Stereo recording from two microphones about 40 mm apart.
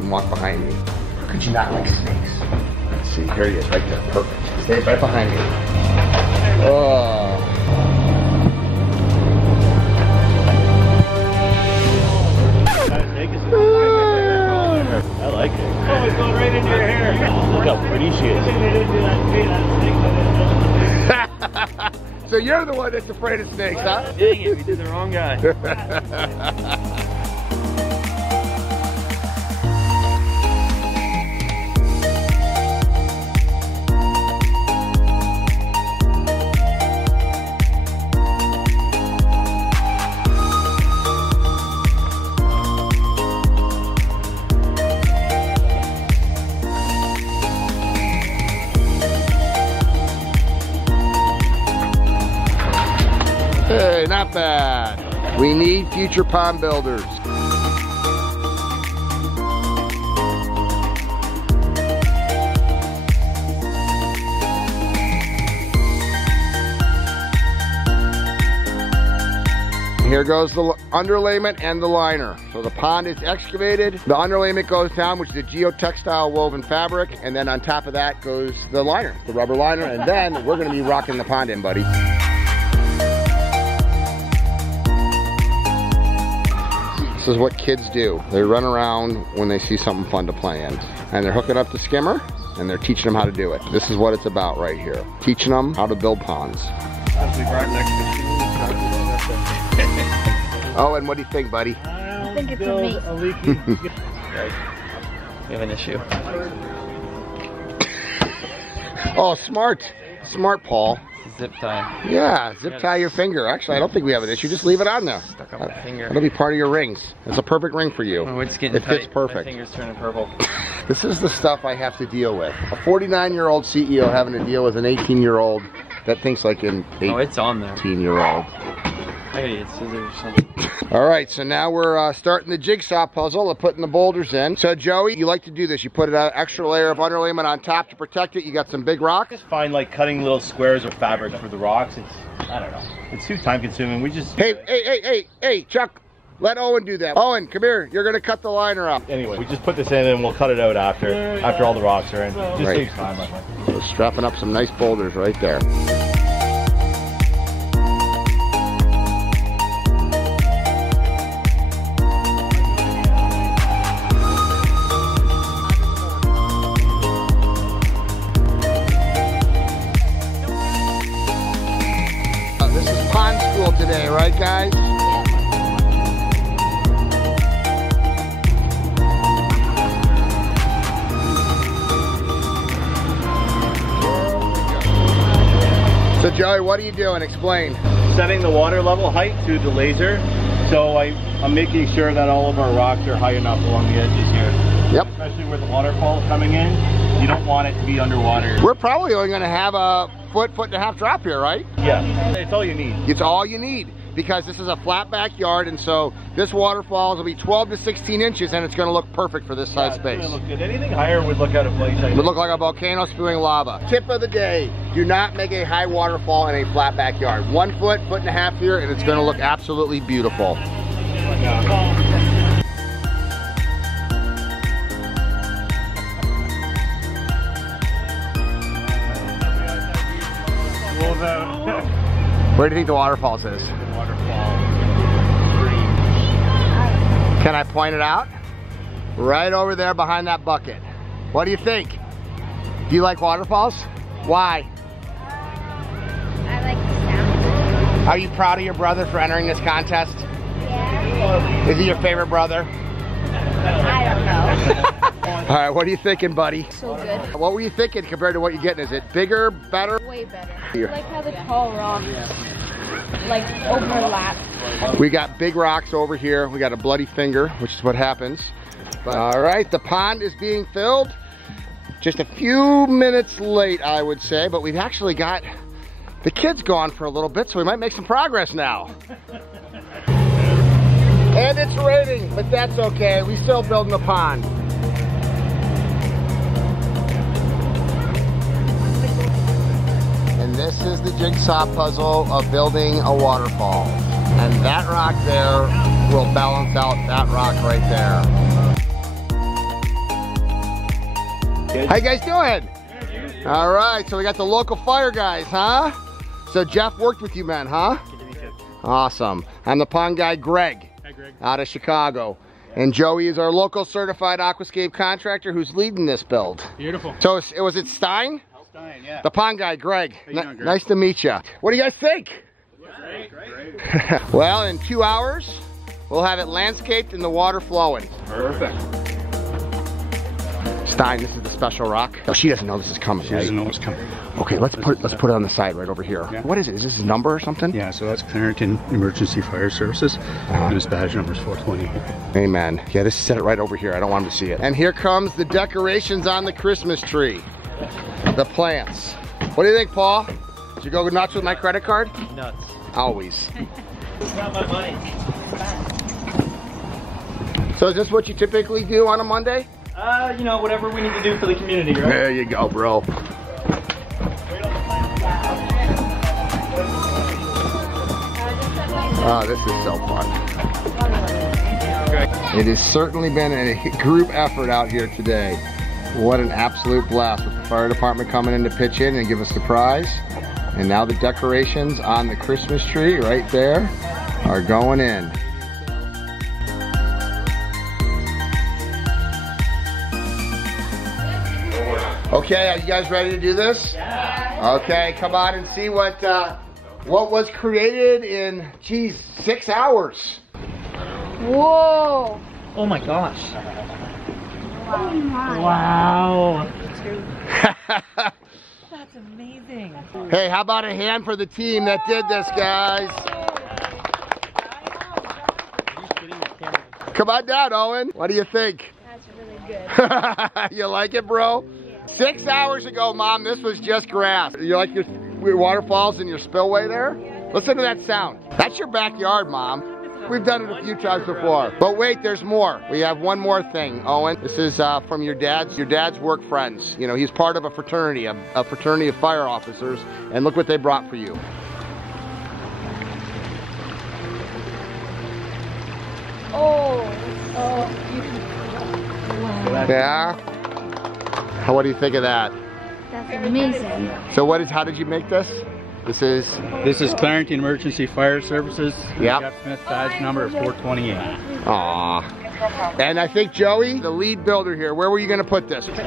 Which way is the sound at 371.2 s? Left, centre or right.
Centre.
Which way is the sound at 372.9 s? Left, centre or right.
Right.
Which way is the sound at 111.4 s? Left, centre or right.
Right.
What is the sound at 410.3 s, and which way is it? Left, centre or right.
A man's voice, right.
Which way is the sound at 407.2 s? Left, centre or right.
Right.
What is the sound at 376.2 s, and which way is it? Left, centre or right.
Speech, right.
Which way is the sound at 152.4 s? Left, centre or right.
Right.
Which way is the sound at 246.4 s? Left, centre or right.
Right.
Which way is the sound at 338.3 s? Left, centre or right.
Centre.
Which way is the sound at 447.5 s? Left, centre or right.
Right.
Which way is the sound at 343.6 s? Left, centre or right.
Centre.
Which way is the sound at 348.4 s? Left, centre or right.
Right.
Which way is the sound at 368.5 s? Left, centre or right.
Right.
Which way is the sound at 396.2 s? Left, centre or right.
Right.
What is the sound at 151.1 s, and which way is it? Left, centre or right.
Speech, right.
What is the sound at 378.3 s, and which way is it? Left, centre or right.
Speech, right.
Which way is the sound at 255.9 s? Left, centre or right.
Right.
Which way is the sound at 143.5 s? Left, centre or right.
Right.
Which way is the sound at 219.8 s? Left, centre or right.
Right.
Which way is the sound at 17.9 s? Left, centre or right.
Right.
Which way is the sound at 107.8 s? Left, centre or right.
Right.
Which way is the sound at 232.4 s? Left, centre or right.
Right.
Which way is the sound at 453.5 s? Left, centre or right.
Centre.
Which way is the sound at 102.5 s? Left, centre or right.
Right.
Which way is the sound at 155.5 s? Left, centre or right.
Centre.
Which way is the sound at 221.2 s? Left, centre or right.
Right.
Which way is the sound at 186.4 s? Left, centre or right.
Right.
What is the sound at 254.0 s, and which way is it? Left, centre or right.
Vehicle, right.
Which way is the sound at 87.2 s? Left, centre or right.
Right.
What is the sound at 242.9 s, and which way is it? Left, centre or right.
Speech, right.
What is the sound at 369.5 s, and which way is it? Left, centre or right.
Speech, right.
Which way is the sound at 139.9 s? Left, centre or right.
Right.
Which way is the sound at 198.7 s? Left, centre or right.
Right.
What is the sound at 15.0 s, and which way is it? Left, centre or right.
Vehicle, centre.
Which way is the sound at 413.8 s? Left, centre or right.
Right.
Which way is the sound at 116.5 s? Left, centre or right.
Right.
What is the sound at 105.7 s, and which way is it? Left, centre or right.
Speech, right.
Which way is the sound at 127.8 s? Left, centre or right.
Right.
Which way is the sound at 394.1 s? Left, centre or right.
Right.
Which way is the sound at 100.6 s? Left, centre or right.
Right.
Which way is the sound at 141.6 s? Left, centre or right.
Centre.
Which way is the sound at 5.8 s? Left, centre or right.
Right.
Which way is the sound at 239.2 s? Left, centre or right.
Right.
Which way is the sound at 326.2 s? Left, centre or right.
Right.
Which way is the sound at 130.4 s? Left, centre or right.
Right.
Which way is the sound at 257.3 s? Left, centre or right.
Right.